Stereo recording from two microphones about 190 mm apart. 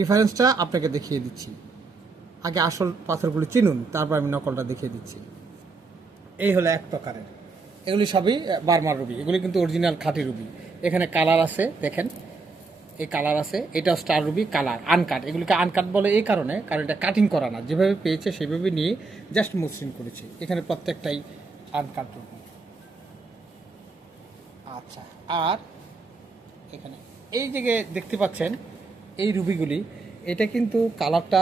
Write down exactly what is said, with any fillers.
রেফারেন্সটা আপনাকে দেখিয়ে দিচ্ছি। আগে আসল পাথরগুলো চিনুন, তারপর আমি নকলটা দেখিয়ে দিচ্ছি। এই হলো এক প্রকারের, এগুলি সবই বার্মার রুবি, এগুলি কিন্তু অরিজিনাল খাঁটি রুবি। এখানে কালার আছে, দেখেন এই কালার আছে, এটাও স্টার রুবি কালার আনকাট। এগুলিকে আনকাট বলে এই কারণে, কারণ এটা কাটিং করা না, যেভাবে পেয়েছে সেভাবে নিয়ে জাস্ট মসৃণ করেছে। এখানে প্রত্যেকটাই আনকাট রুবি। আচ্ছা, আর এখানে এই জায়গায় দেখতে পাচ্ছেন এই রুবিগুলি, এটা কিন্তু কালারটা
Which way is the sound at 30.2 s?
5° left (ahead or behind).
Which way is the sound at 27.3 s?
15° right (ahead or behind).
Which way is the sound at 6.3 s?
10° right (ahead or behind).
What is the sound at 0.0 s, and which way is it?
Speech, 15° right (ahead or behind).